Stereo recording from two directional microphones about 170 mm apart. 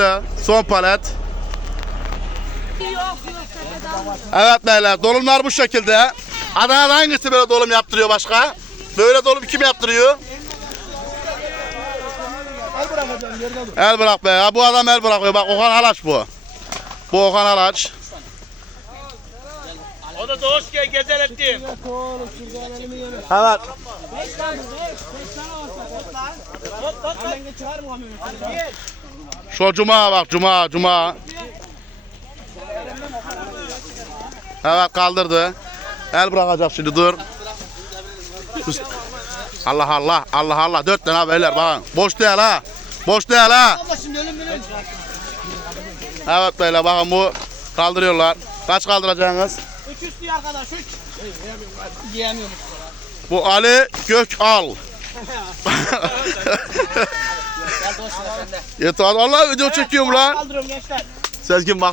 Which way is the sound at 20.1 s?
35° right (ahead or behind).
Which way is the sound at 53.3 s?
Centre (ahead or behind).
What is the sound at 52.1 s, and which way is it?
Speech, 30° right (ahead or behind).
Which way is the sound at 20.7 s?
45° right (ahead or behind).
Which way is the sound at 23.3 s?
15° right (ahead or behind).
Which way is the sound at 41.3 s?
5° right (ahead or behind).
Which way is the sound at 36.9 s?
Centre (ahead or behind).